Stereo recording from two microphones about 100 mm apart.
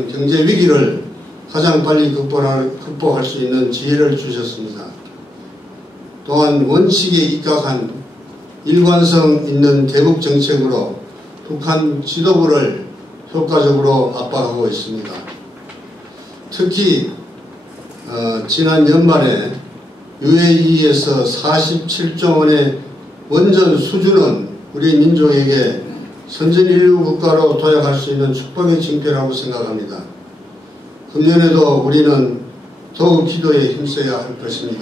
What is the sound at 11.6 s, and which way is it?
A man's voice, 35° right (ahead or behind).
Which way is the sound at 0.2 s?
40° right (ahead or behind).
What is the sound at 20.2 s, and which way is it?
A man's voice, 40° right (ahead or behind).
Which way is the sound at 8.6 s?
40° right (ahead or behind).